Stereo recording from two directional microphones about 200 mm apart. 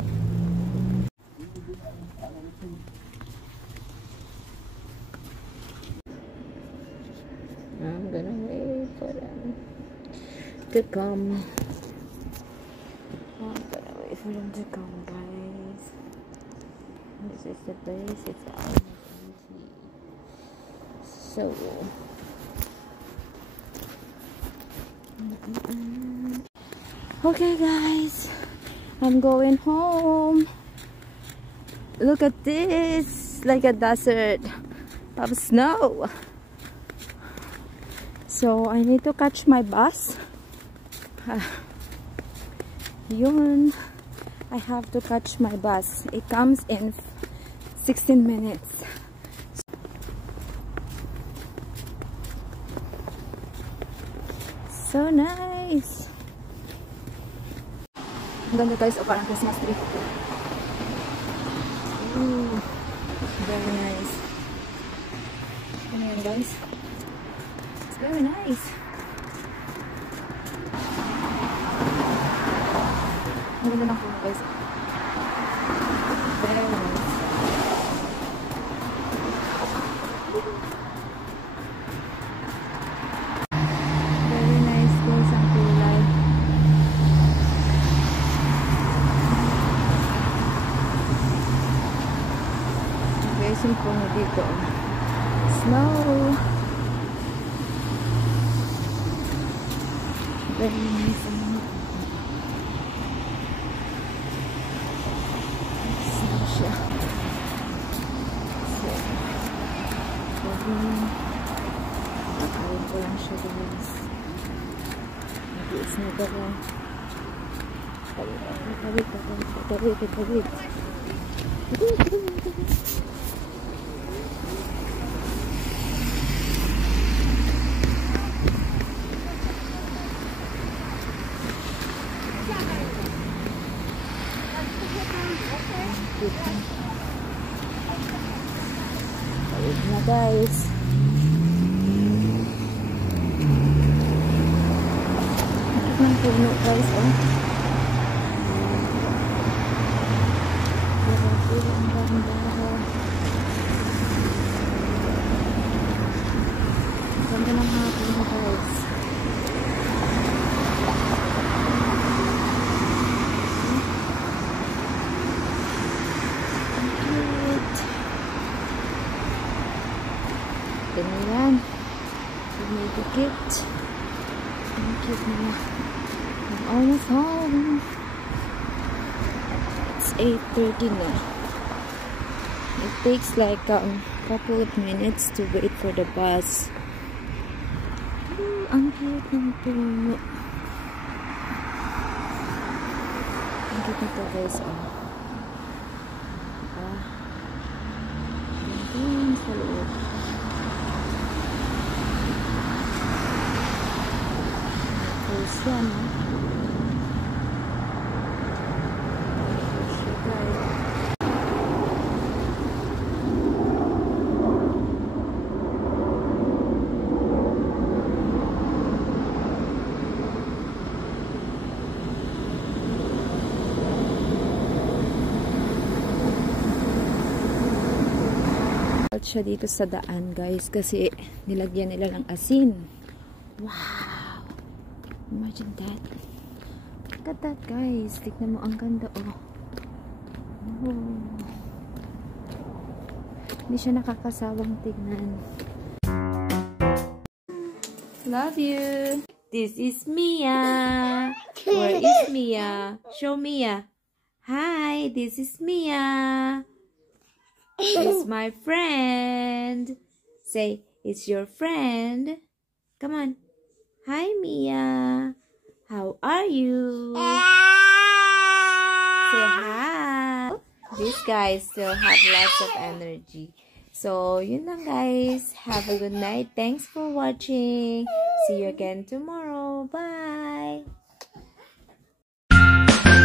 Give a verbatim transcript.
I'm gonna wait for them to come. I'm gonna wait for them to come, guys. This is the place. It's almost empty. So mm-mm-mm. Okay, guys, I'm going home. Look at this, like a desert of snow. So I need to catch my bus. Uh, yun, I have to catch my bus. It comes in sixteen minutes. So nice. Ang ganda, guys, o parang Christmas tree. Ooh, very nice. Ano yan, guys? It's very nice. Ang ganda ng puno, guys. Very nice. Very nice, guys, ang kulay. Guys, yung puno dito. Snow. Very nice. Snow siya. So, nakawin ko lang siya, guys. Nag-iis na dala. Tawid, tawid, tawid, tawid, tawid. Tawid na, guys. Bakit ng puno, guys, oh? Grabe, ang ganda. Ang ganda ng hapon na, guys. Ganyan. Dumidikit. Ang cute nila. I'm almost home. It's eight thirty now. It takes like a um, couple of minutes to wait for the bus. Ooh, ang cute ng puno. Ang cute nito, guys. Oh. Ah. Ganyan sa loob. Yan, no? Siya dito sa daan, guys, kasi nilagyan nila ng asin. Wow! Imagine that. Look at that, guys. Tignan mo, ang ganda, oh. Oh. Hindi siya nakakasawang tignan. Love you. This is Mia. Where is Mia? Show Mia. Hi, this is Mia. It's my friend. Say, it's your friend. Come on. Hi, Mia. How are you? Say hi. These guys still have lots of energy. So, yun lang, guys. Have a good night. Thanks for watching. See you again tomorrow. Bye.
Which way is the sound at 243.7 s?
10° left (ahead or behind).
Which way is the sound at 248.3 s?
5° right (ahead or behind).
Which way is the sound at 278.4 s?
5° left (ahead or behind).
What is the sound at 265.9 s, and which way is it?
Babbling, centre (ahead or behind).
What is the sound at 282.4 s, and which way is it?
Music, centre (ahead or behind).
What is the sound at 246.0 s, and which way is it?
Music, centre (ahead or behind).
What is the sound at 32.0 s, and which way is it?
Speech, centre (ahead or behind).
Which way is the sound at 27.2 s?
10° left (ahead or behind).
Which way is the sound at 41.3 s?
5° left (ahead or behind).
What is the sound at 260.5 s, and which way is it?
A woman's voice, centre (ahead or behind).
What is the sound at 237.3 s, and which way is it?
A woman's voice, 15° left (ahead or behind).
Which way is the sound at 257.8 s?
5° right (ahead or behind).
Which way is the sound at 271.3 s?
5° left (ahead or behind).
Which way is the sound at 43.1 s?
15° left (ahead or behind).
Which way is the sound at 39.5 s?
20° left (ahead or behind).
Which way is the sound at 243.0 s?
60° right (ahead or behind).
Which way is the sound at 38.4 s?
15° left (ahead or behind).